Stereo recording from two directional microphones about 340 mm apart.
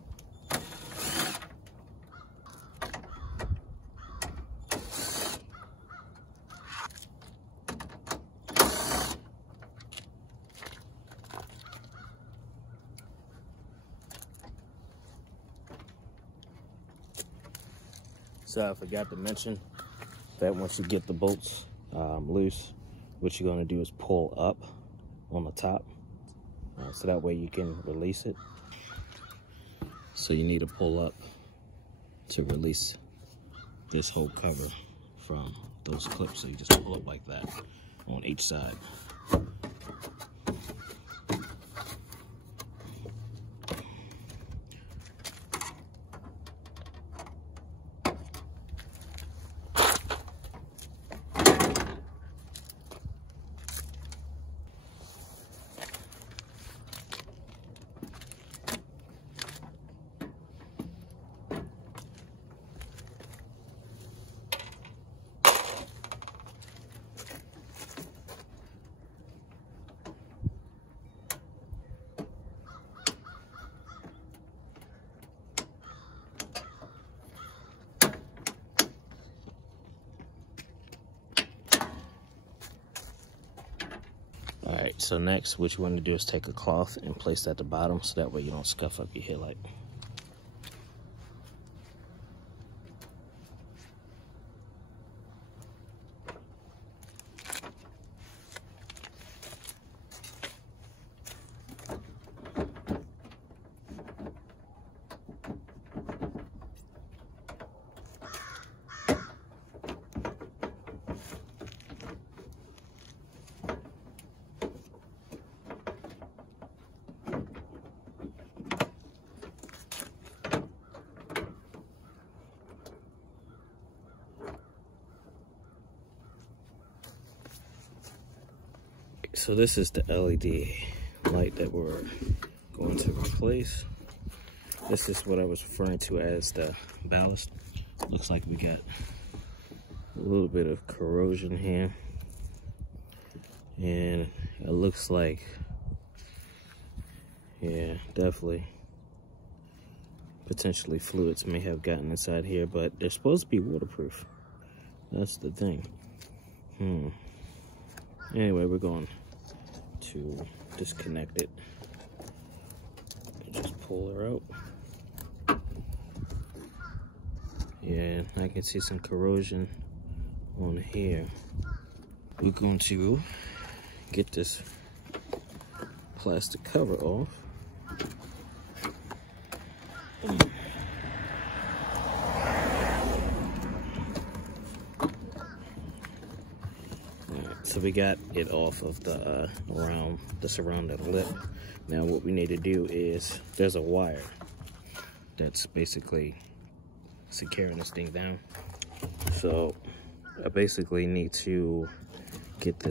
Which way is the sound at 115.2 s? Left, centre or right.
Centre.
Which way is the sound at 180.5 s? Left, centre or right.
Centre.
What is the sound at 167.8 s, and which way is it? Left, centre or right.
Speech, right.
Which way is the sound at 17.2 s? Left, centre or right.
Centre.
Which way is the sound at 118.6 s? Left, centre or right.
Centre.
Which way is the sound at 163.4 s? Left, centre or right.
Right.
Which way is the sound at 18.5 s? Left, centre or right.
Centre.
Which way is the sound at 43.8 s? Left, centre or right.
Right.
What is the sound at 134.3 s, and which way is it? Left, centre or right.
Livestock, right.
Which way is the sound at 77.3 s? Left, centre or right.
Centre.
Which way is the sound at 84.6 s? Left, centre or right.
Centre.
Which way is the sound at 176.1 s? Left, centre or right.
Right.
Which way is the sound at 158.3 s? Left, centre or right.
Right.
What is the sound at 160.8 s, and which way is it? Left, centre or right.
Speech, right.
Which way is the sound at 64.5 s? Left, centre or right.
Centre.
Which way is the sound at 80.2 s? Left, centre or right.
Left.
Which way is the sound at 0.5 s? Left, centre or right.
Centre.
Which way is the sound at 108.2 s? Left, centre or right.
Centre.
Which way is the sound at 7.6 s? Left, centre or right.
Centre.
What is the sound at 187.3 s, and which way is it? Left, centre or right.
Speech, right.